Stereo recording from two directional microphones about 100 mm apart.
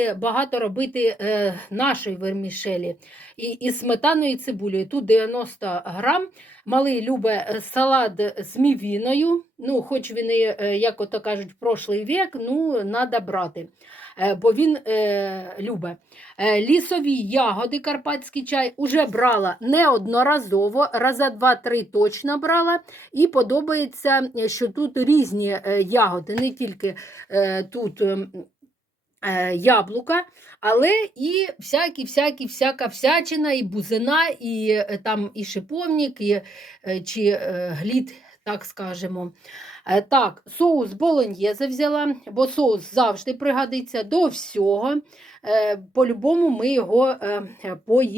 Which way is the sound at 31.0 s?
5° left (ahead or behind).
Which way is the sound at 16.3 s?
10° left (ahead or behind).